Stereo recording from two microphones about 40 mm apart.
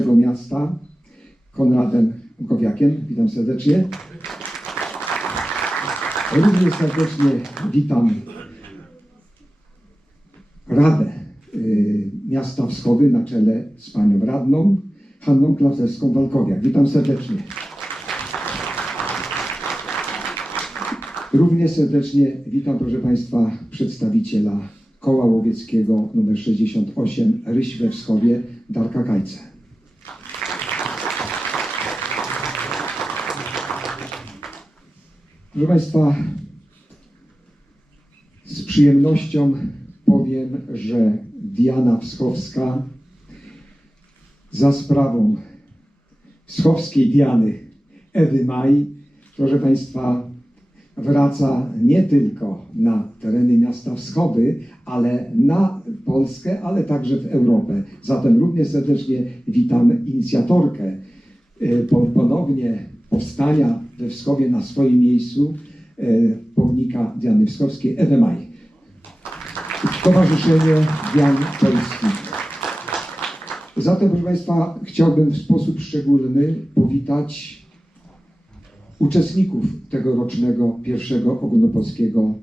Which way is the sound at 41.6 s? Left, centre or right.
Left.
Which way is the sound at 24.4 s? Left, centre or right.
Left.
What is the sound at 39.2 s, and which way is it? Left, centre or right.
A man's voice, centre.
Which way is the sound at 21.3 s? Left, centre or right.
Left.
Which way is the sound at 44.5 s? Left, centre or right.
Left.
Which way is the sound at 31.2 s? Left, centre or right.
Left.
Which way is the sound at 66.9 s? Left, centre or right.
Left.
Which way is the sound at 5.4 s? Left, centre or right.
Left.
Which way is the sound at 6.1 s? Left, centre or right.
Left.